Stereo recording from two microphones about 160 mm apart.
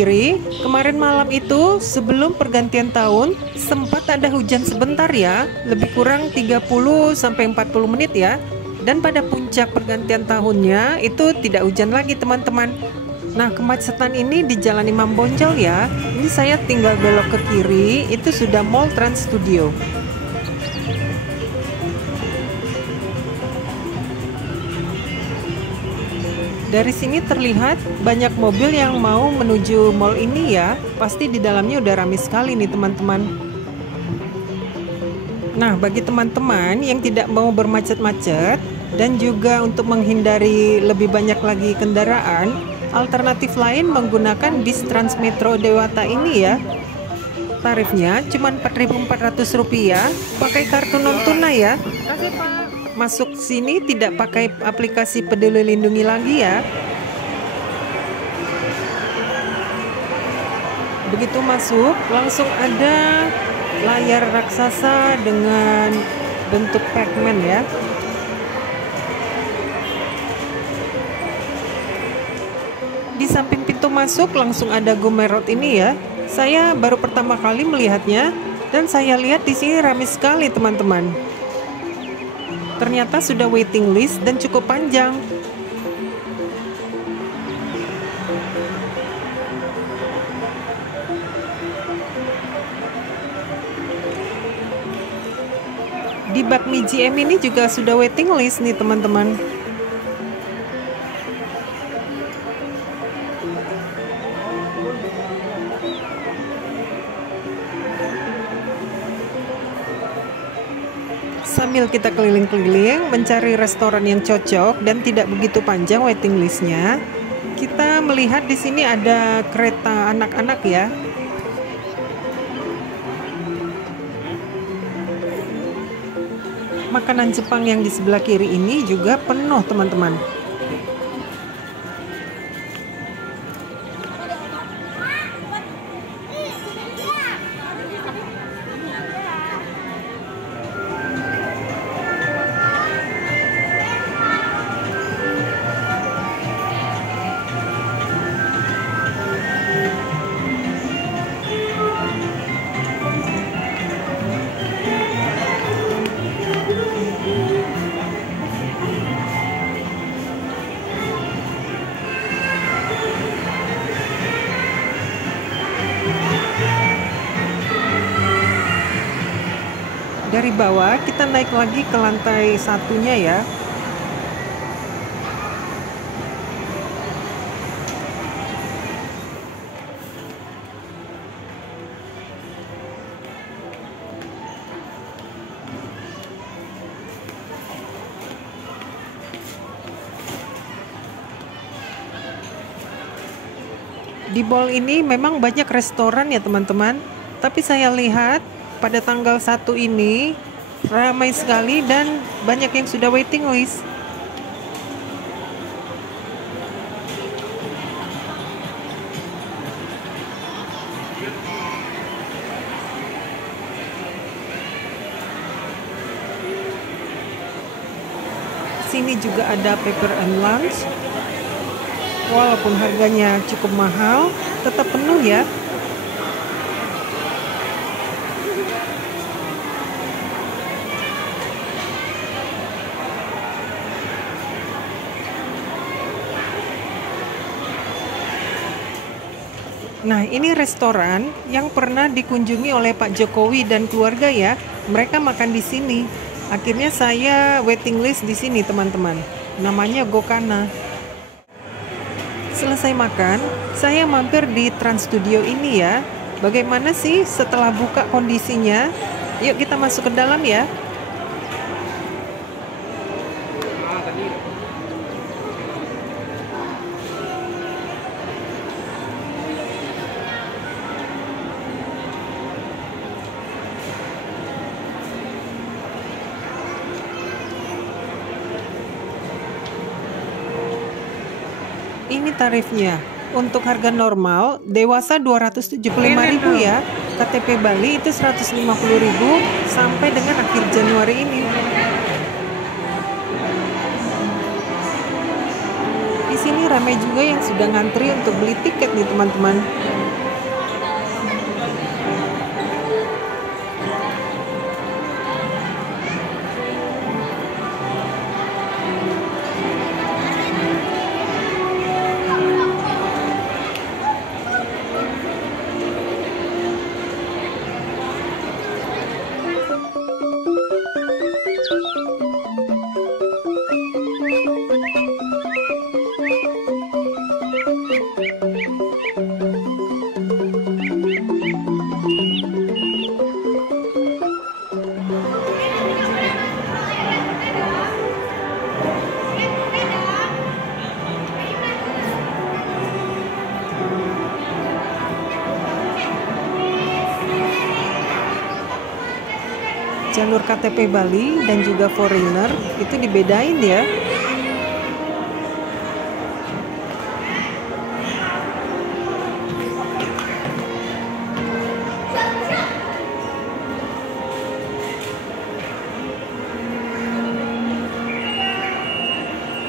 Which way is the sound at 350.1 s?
50° right (ahead or behind).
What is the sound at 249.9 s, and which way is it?
Speech, 50° right (ahead or behind).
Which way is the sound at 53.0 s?
55° right (ahead or behind).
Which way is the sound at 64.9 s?
50° right (ahead or behind).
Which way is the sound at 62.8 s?
50° right (ahead or behind).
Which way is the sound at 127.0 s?
50° right (ahead or behind).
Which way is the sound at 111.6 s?
60° right (ahead or behind).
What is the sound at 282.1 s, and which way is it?
Speech, 55° right (ahead or behind).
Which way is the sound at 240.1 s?
55° right (ahead or behind).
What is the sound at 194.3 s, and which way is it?
A woman's voice, 60° right (ahead or behind).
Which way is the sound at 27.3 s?
55° right (ahead or behind).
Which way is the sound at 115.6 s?
60° right (ahead or behind).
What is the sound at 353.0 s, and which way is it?
Speech, 50° right (ahead or behind).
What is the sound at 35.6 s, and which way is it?
Speech, 60° right (ahead or behind).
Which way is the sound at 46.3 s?
50° right (ahead or behind).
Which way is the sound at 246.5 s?
55° right (ahead or behind).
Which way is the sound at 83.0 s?
60° right (ahead or behind).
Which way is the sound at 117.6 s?
55° right (ahead or behind).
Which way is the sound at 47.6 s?
65° right (ahead or behind).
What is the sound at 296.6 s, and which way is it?
A woman's voice, 35° right (ahead or behind).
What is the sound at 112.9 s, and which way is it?
Speech, 60° right (ahead or behind).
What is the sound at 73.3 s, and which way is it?
A woman's voice, 55° right (ahead or behind).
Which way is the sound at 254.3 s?
55° right (ahead or behind).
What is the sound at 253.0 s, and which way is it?
A woman's voice, 60° right (ahead or behind).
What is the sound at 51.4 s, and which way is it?
Speech, 75° right (ahead or behind).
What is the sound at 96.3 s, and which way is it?
Speech, 55° right (ahead or behind).